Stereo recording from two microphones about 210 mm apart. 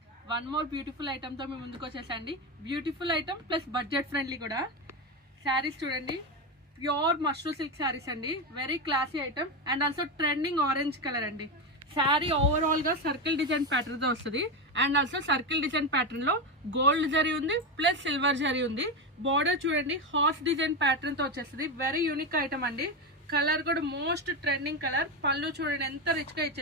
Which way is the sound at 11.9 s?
25° right (ahead or behind).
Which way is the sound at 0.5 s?
20° right (ahead or behind).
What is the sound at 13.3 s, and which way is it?
A woman's voice, 60° right (ahead or behind).